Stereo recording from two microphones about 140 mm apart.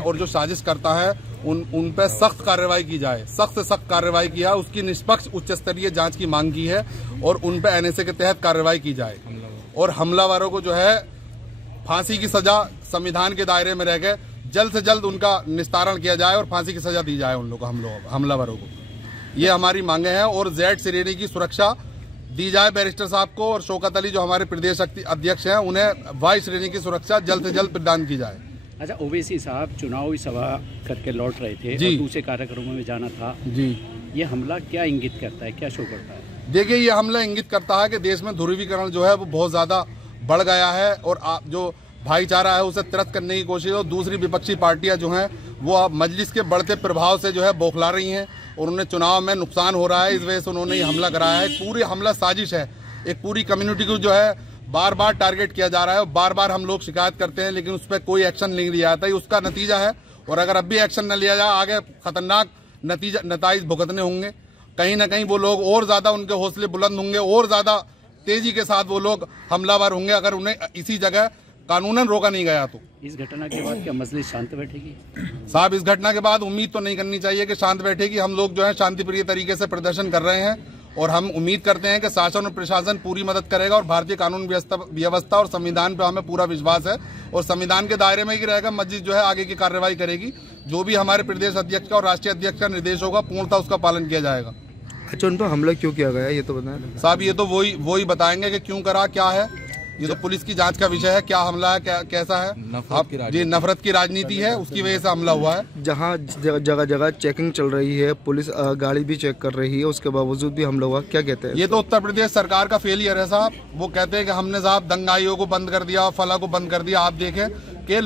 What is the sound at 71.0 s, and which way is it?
A man's voice, 5° right (ahead or behind).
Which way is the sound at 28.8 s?
50° right (ahead or behind).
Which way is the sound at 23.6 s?
5° right (ahead or behind).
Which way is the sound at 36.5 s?
5° right (ahead or behind).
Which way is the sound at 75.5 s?
10° right (ahead or behind).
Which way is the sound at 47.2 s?
10° right (ahead or behind).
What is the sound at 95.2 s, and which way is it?
A man's voice, centre (ahead or behind).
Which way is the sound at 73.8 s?
45° right (ahead or behind).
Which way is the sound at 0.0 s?
10° right (ahead or behind).